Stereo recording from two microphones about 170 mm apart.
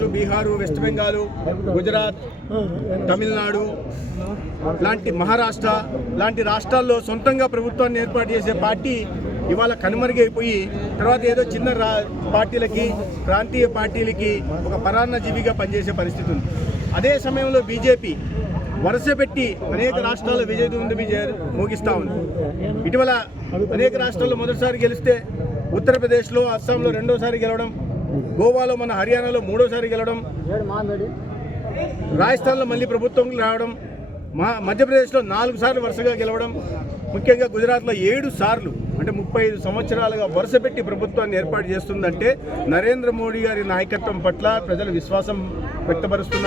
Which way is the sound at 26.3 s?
10° left (ahead or behind).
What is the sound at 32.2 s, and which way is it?
Speech, 15° left (ahead or behind).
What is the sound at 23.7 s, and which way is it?
Speech, 15° left (ahead or behind).